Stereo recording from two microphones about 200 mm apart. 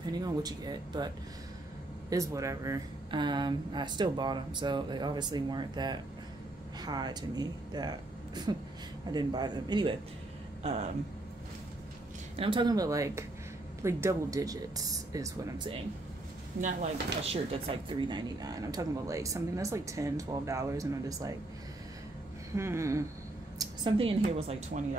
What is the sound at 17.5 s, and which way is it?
Speech, 25° right (ahead or behind).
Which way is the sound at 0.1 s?
20° right (ahead or behind).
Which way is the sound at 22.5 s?
15° right (ahead or behind).